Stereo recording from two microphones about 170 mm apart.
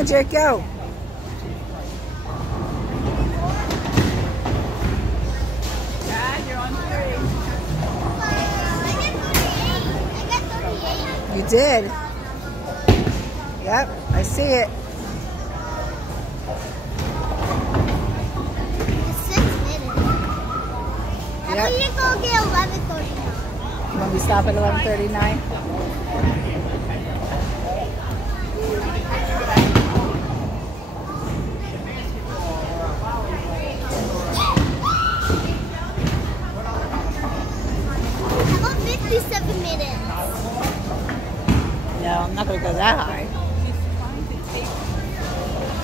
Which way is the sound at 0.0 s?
15° left (ahead or behind).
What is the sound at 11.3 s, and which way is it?
A child's voice, 20° left (ahead or behind).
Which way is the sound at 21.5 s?
10° left (ahead or behind).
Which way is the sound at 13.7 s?
15° left (ahead or behind).